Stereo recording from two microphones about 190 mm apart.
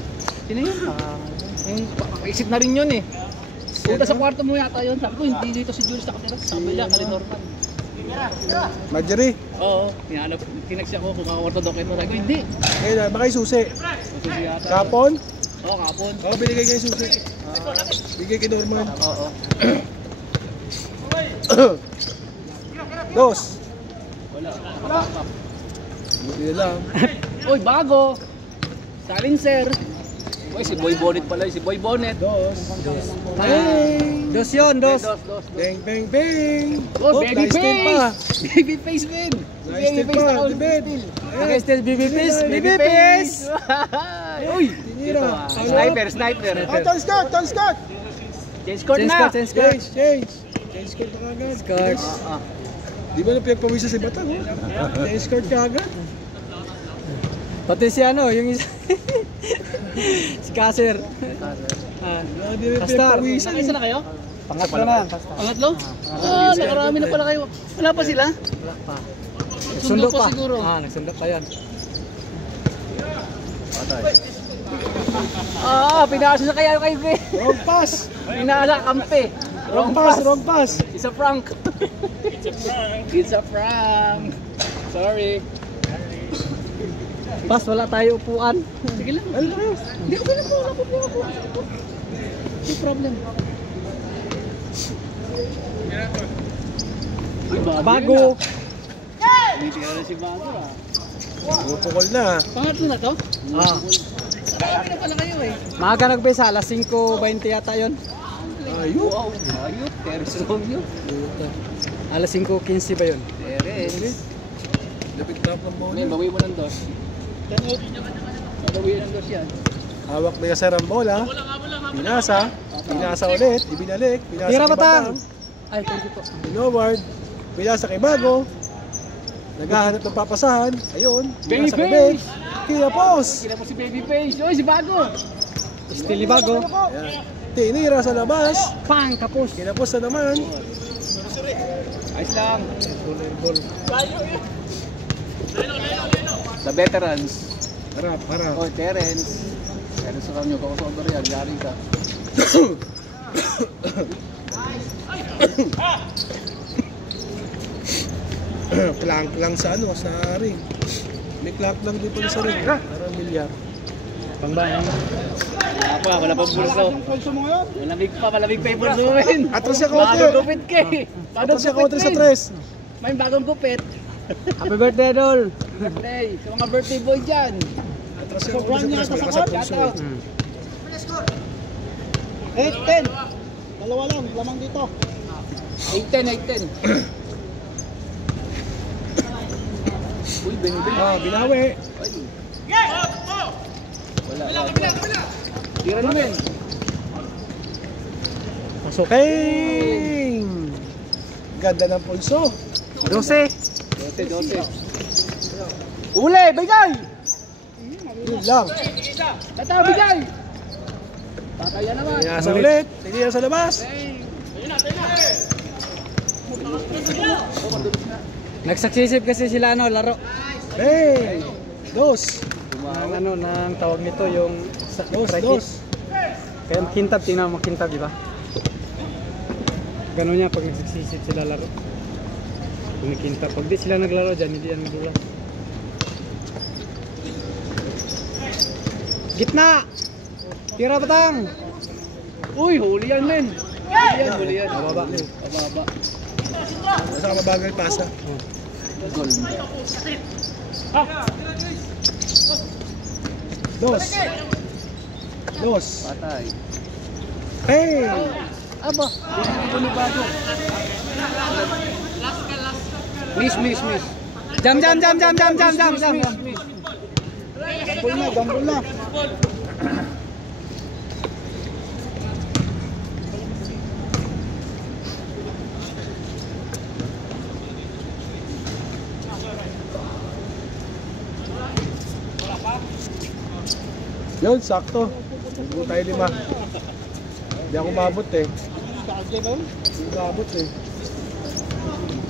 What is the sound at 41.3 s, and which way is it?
Speech, 55° left (ahead or behind).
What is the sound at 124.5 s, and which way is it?
Speech, 35° right (ahead or behind).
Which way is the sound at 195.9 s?
35° right (ahead or behind).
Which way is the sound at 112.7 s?
45° left (ahead or behind).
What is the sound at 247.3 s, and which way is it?
Music, 55° left (ahead or behind).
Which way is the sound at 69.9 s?
25° left (ahead or behind).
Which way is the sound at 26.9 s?
40° right (ahead or behind).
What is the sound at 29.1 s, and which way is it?
Speech, 50° right (ahead or behind).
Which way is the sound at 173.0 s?
45° right (ahead or behind).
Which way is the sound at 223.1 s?
35° left (ahead or behind).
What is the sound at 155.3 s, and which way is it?
Speech, 55° left (ahead or behind).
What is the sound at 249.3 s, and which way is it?
Speech, 20° left (ahead or behind).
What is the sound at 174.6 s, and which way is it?
Speech, 30° right (ahead or behind).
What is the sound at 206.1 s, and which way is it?
Speech, 15° right (ahead or behind).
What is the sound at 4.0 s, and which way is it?
Speech, 45° right (ahead or behind).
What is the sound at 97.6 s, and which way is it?
Speech, 40° right (ahead or behind).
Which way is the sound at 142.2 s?
40° right (ahead or behind).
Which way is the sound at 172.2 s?
35° left (ahead or behind).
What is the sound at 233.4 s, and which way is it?
Speech, 45° right (ahead or behind).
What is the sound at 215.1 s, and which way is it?
Speech, 50° left (ahead or behind).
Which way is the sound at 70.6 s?
45° left (ahead or behind).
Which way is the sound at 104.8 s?
55° left (ahead or behind).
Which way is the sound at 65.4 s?
30° right (ahead or behind).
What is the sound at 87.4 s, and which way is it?
Speech, 30° right (ahead or behind).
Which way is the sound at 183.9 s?
25° right (ahead or behind).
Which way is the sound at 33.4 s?
50° left (ahead or behind).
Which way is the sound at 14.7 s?
20° left (ahead or behind).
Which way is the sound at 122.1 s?
15° left (ahead or behind).